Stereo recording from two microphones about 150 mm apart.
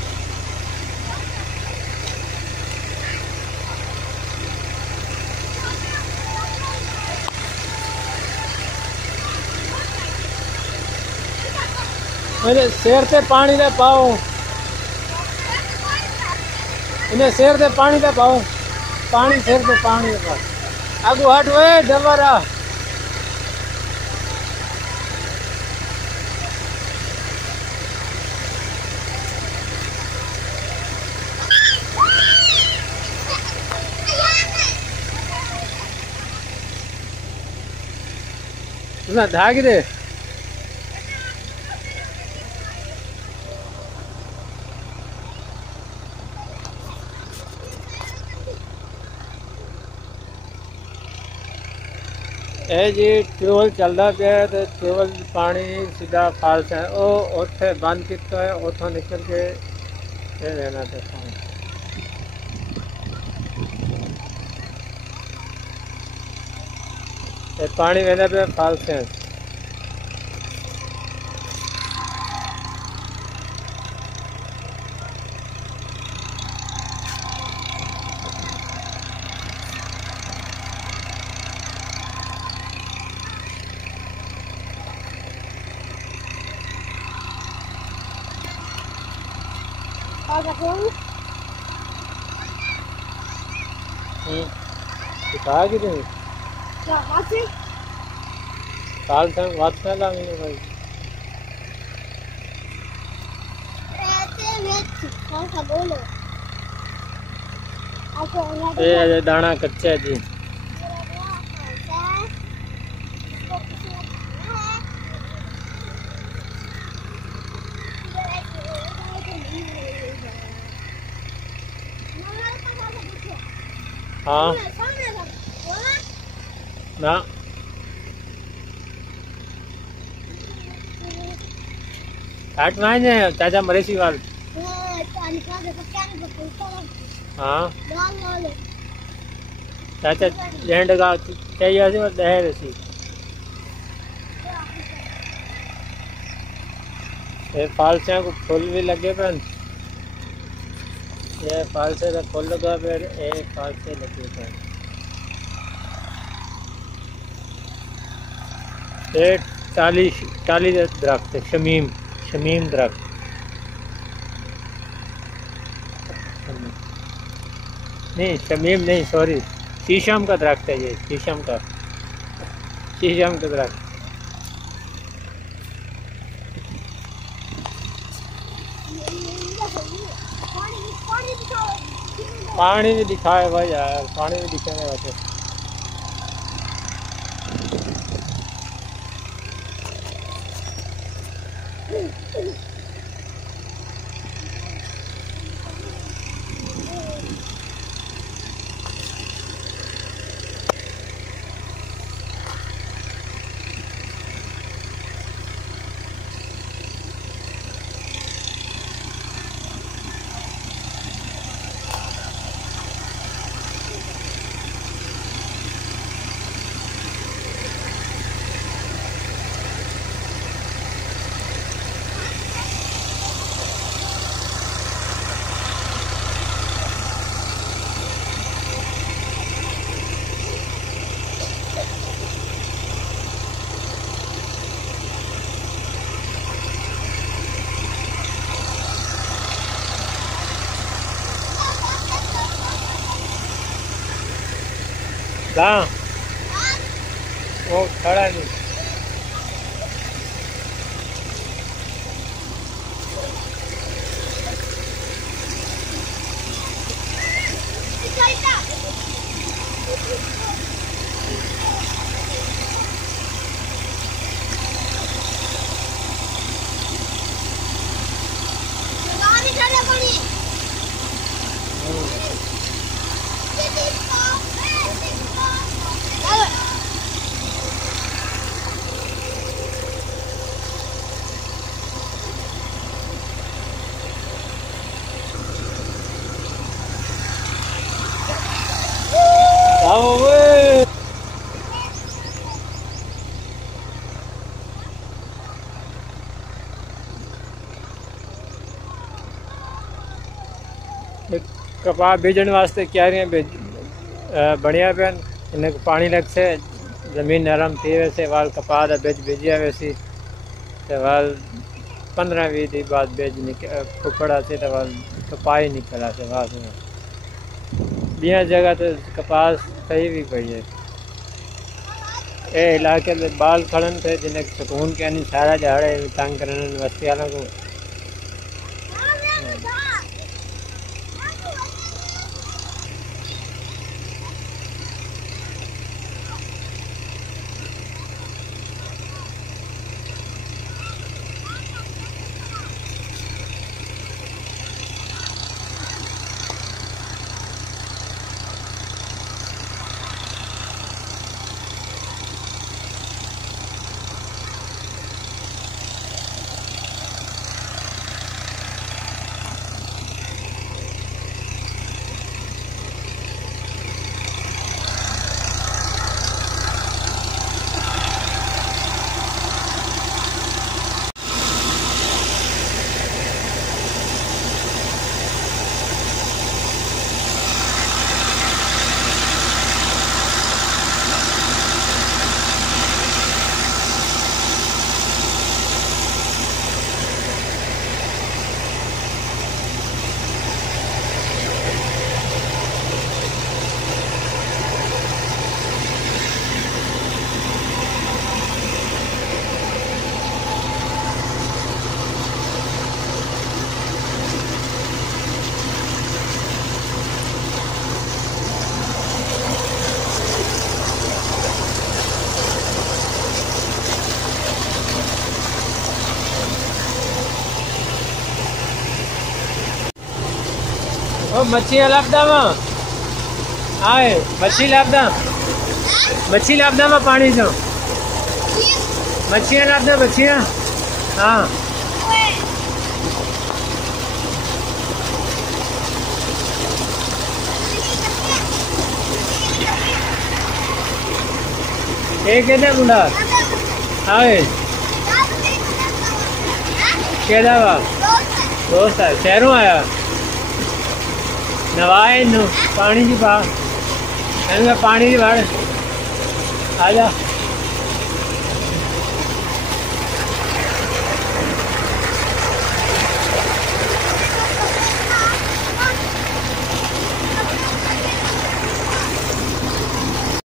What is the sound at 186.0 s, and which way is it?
Vehicle, 30° right (ahead or behind).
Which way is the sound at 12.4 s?
15° right (ahead or behind).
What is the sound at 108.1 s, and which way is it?
Speech, 15° left (ahead or behind).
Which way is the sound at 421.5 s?
Centre (ahead or behind).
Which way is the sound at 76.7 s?
30° right (ahead or behind).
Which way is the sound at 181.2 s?
40° right (ahead or behind).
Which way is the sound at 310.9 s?
5° right (ahead or behind).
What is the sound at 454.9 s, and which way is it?
Speech, 5° right (ahead or behind).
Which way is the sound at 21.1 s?
10° right (ahead or behind).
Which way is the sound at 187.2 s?
Centre (ahead or behind).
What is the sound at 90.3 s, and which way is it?
Speech, 30° left (ahead or behind).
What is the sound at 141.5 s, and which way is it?
Speech, 5° right (ahead or behind).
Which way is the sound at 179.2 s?
45° right (ahead or behind).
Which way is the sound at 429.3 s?
20° left (ahead or behind).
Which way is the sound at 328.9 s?
55° left (ahead or behind).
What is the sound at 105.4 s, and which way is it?
Speech, 15° left (ahead or behind).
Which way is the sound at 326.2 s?
55° left (ahead or behind).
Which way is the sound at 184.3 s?
30° right (ahead or behind).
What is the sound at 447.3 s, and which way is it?
Speech, 5° right (ahead or behind).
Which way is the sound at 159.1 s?
Centre (ahead or behind).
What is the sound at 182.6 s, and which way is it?
Speech, centre (ahead or behind).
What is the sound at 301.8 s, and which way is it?
Speech, 5° left (ahead or behind).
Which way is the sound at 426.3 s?
15° left (ahead or behind).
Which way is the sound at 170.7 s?
20° right (ahead or behind).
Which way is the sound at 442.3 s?
10° right (ahead or behind).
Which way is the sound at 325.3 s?
5° left (ahead or behind).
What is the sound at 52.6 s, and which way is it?
Speech, centre (ahead or behind).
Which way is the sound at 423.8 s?
5° left (ahead or behind).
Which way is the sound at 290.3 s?
5° right (ahead or behind).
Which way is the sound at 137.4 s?
5° right (ahead or behind).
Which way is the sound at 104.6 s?
55° left (ahead or behind).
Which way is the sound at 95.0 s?
25° left (ahead or behind).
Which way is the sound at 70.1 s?
60° left (ahead or behind).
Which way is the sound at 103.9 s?
75° left (ahead or behind).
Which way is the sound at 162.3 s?
10° right (ahead or behind).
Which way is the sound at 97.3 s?
20° left (ahead or behind).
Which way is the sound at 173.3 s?
10° right (ahead or behind).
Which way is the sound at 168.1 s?
5° left (ahead or behind).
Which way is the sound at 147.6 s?
Centre (ahead or behind).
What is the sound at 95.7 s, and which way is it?
Speech, 20° left (ahead or behind).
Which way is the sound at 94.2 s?
20° left (ahead or behind).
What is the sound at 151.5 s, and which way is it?
Speech, 15° right (ahead or behind).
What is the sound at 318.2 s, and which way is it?
Speech, 5° right (ahead or behind).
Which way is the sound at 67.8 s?
5° right (ahead or behind).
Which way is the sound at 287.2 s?
35° left (ahead or behind).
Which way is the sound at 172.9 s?
Centre (ahead or behind).